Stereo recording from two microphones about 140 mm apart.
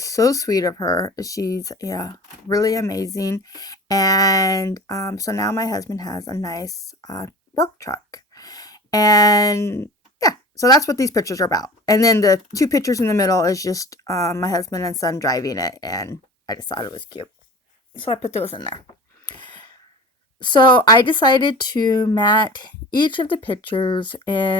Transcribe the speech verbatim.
so sweet of her. She's, yeah, really amazing. And um, so now my husband has a nice uh, work truck. And yeah, so that's what these pictures are about. And then the two pictures in the middle is just um, my husband and son driving it. And I just thought it was cute. So I put those in there. So I decided to mat each of the pictures in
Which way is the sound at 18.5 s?
35° left (ahead or behind).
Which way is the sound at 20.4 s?
35° left (ahead or behind).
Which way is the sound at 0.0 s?
25° left (ahead or behind).